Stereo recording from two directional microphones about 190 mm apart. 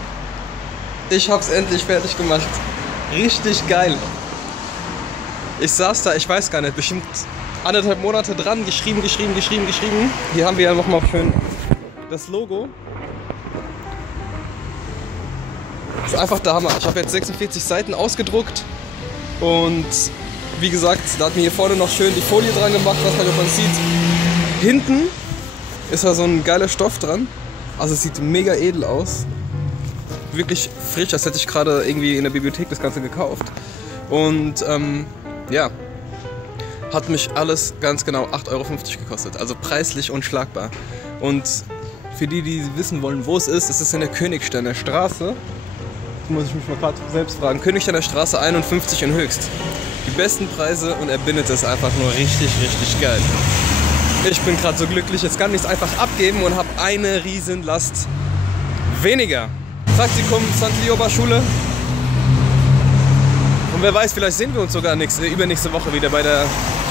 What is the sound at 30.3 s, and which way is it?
Speech, 5° right (ahead or behind).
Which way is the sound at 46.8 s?
10° right (ahead or behind).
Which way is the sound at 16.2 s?
Centre (ahead or behind).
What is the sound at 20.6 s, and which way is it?
Speech, 10° left (ahead or behind).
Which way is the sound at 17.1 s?
15° right (ahead or behind).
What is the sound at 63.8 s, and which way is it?
Speech, centre (ahead or behind).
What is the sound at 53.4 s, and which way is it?
Vehicle, 45° right (ahead or behind).